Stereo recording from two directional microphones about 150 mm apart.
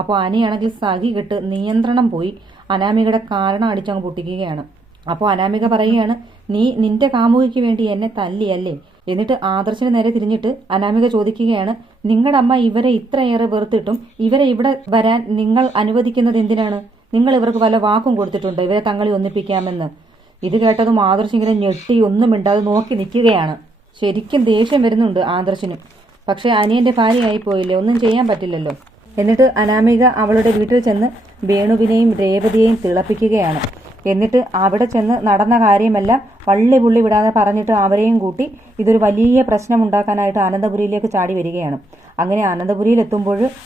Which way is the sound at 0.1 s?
30° right (ahead or behind).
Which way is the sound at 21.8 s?
35° right (ahead or behind).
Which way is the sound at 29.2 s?
20° right (ahead or behind).